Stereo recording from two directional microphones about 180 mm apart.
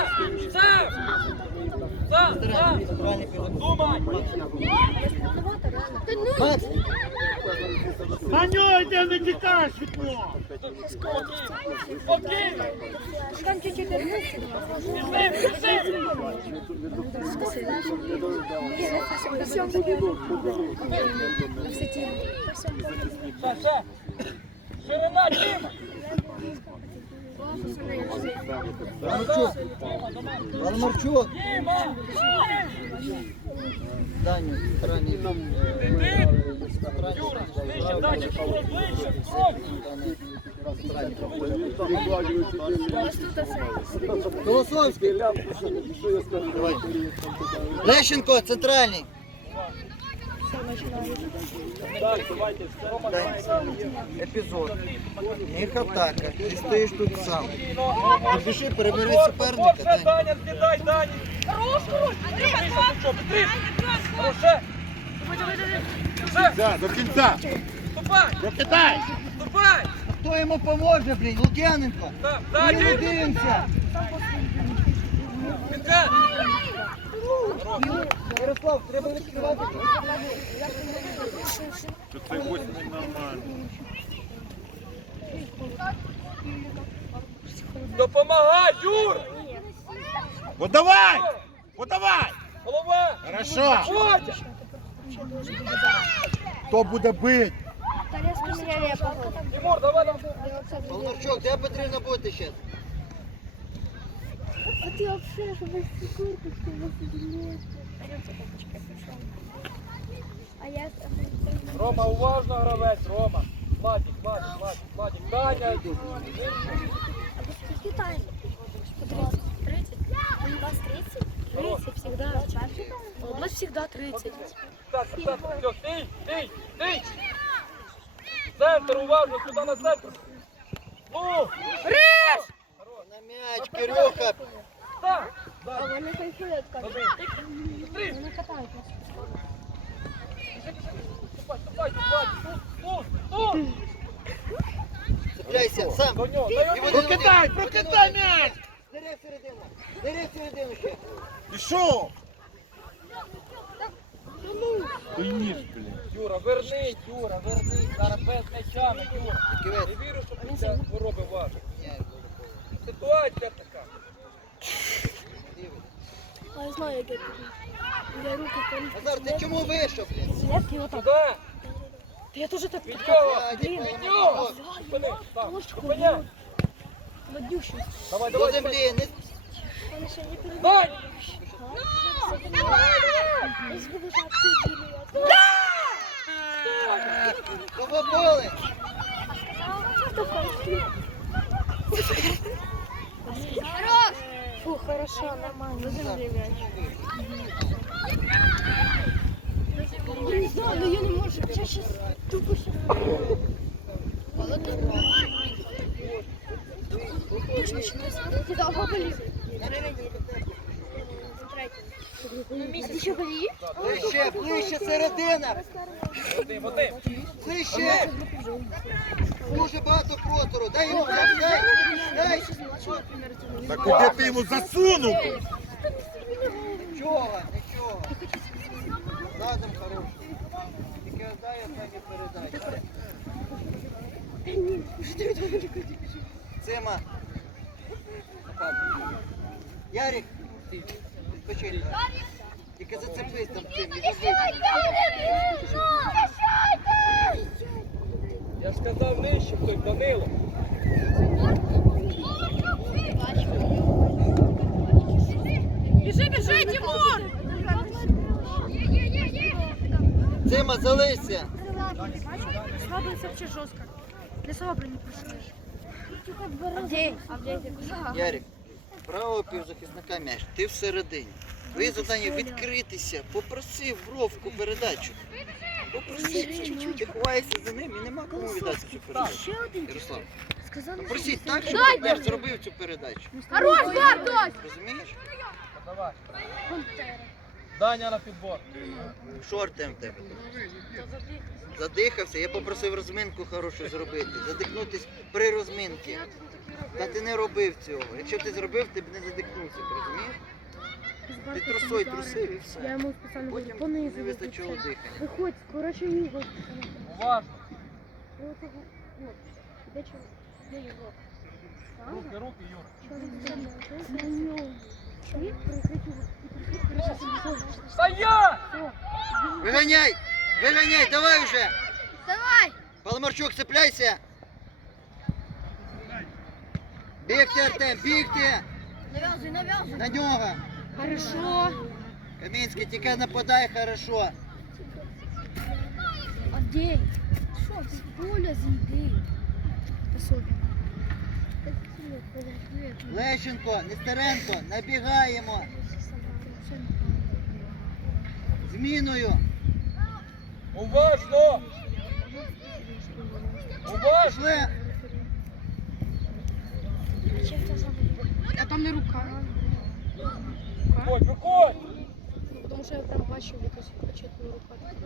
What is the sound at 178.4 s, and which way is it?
Speech, 55° left (ahead or behind).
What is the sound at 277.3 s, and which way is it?
Speech, 25° left (ahead or behind).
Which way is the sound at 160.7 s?
35° right (ahead or behind).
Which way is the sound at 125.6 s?
5° right (ahead or behind).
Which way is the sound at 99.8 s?
25° right (ahead or behind).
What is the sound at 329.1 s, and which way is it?
Speech, 55° left (ahead or behind).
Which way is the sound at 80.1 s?
50° left (ahead or behind).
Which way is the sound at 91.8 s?
15° right (ahead or behind).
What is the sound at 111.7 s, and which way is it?
Speech, 20° right (ahead or behind).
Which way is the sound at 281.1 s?
35° left (ahead or behind).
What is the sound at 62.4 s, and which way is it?
Speech, 35° left (ahead or behind).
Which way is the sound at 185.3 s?
40° left (ahead or behind).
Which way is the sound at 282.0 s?
35° left (ahead or behind).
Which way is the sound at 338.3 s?
65° left (ahead or behind).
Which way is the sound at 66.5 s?
15° right (ahead or behind).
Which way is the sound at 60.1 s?
15° right (ahead or behind).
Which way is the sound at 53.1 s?
10° left (ahead or behind).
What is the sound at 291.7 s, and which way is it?
Speech, 30° left (ahead or behind).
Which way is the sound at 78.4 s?
40° left (ahead or behind).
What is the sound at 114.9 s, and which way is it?
Speech, 25° right (ahead or behind).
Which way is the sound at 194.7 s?
35° left (ahead or behind).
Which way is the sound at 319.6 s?
25° left (ahead or behind).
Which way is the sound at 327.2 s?
65° left (ahead or behind).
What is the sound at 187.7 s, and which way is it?
Speech, 60° left (ahead or behind).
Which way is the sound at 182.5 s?
60° left (ahead or behind).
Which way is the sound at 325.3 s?
10° left (ahead or behind).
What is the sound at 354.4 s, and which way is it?
Speech, 65° left (ahead or behind).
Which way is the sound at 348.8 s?
65° left (ahead or behind).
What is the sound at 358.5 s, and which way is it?
Speech, 65° left (ahead or behind).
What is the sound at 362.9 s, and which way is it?
Speech, 50° left (ahead or behind).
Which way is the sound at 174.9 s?
25° right (ahead or behind).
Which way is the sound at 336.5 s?
65° left (ahead or behind).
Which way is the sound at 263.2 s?
10° left (ahead or behind).